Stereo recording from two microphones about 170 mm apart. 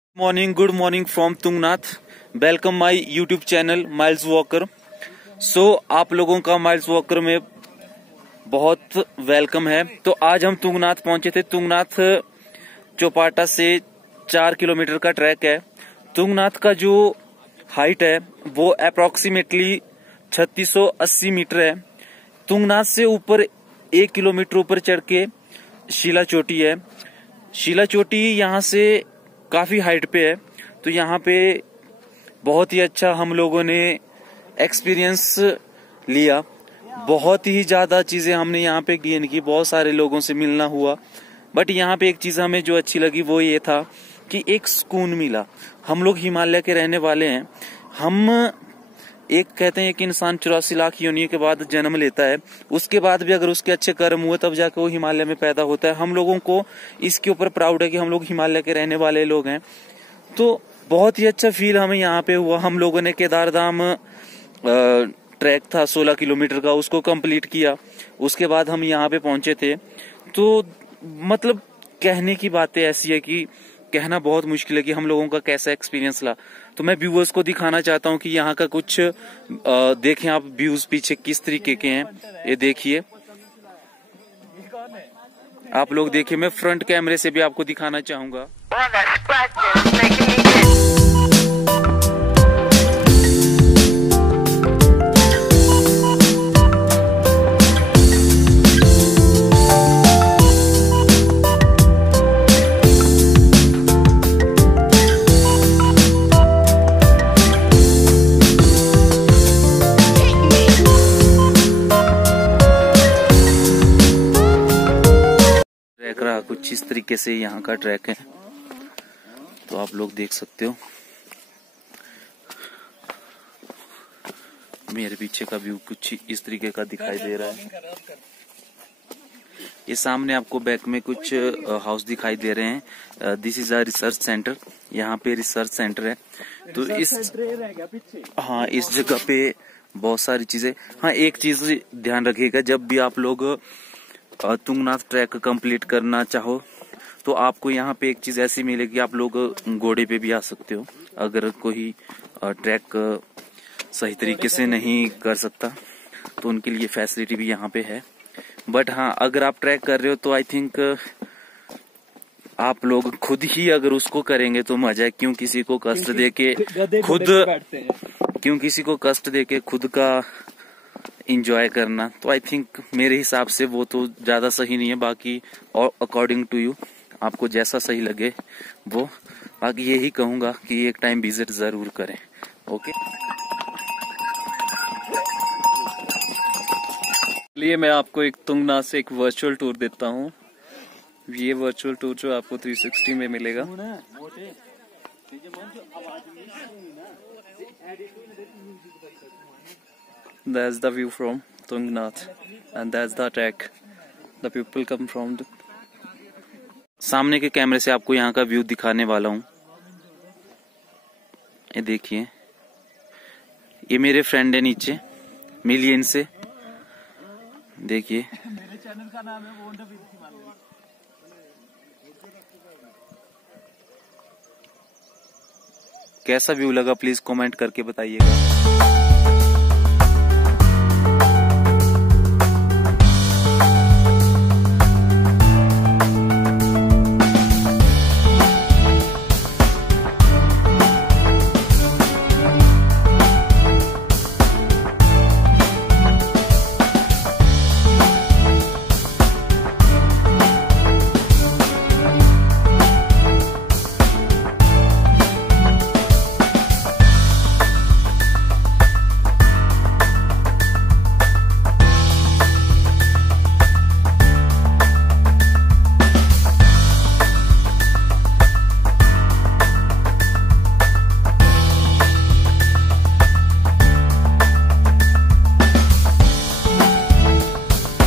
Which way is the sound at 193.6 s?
20° left (ahead or behind).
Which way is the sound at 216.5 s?
45° right (ahead or behind).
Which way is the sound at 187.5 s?
5° left (ahead or behind).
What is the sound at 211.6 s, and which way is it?
Speech, 5° left (ahead or behind).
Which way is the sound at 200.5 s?
Centre (ahead or behind).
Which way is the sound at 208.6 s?
5° left (ahead or behind).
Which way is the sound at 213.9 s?
5° left (ahead or behind).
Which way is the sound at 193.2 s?
Centre (ahead or behind).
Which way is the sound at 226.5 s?
5° left (ahead or behind).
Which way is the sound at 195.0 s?
35° left (ahead or behind).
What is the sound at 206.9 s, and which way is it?
Speech, 5° left (ahead or behind).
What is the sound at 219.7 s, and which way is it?
Speech, 45° left (ahead or behind).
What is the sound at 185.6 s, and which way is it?
Cowbell, 25° right (ahead or behind).